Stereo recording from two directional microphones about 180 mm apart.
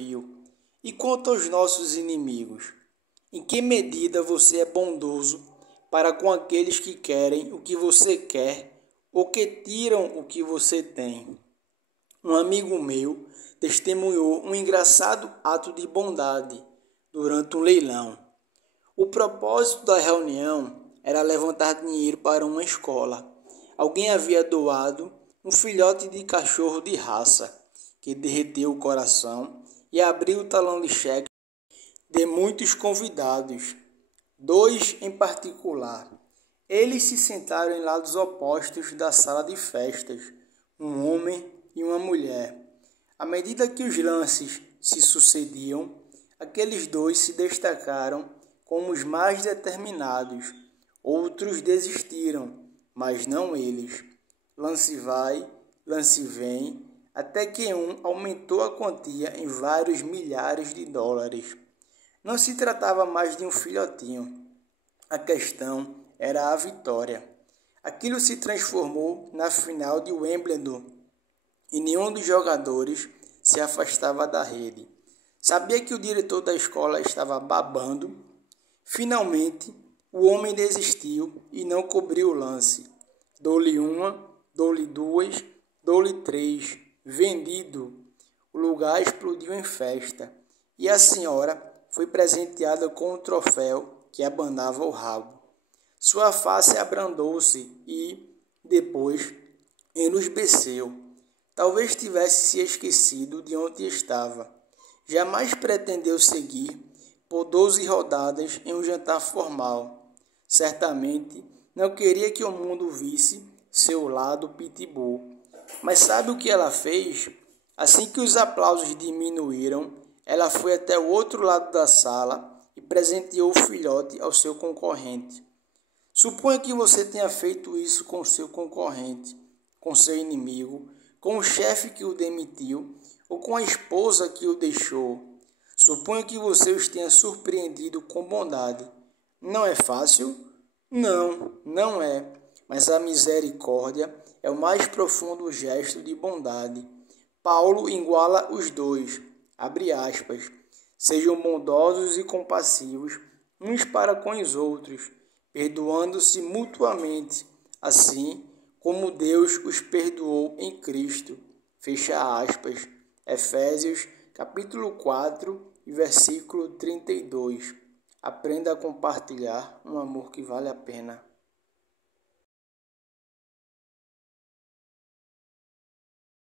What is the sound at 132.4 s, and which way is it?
A man's voice, 20° right (ahead or behind).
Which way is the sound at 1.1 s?
30° right (ahead or behind).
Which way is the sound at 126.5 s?
25° right (ahead or behind).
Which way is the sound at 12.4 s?
30° right (ahead or behind).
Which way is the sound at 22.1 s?
35° right (ahead or behind).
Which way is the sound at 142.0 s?
25° right (ahead or behind).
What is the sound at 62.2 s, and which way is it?
A man's voice, 10° right (ahead or behind).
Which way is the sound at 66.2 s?
15° right (ahead or behind).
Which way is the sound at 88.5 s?
25° right (ahead or behind).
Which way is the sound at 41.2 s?
20° right (ahead or behind).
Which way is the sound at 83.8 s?
10° right (ahead or behind).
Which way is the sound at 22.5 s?
30° right (ahead or behind).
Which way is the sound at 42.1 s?
20° right (ahead or behind).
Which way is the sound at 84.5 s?
25° right (ahead or behind).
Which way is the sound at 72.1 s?
20° right (ahead or behind).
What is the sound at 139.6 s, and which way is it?
A man's voice, 25° right (ahead or behind).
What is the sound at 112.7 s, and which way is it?
Speech, 15° right (ahead or behind).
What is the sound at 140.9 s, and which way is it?
Speech, 10° right (ahead or behind).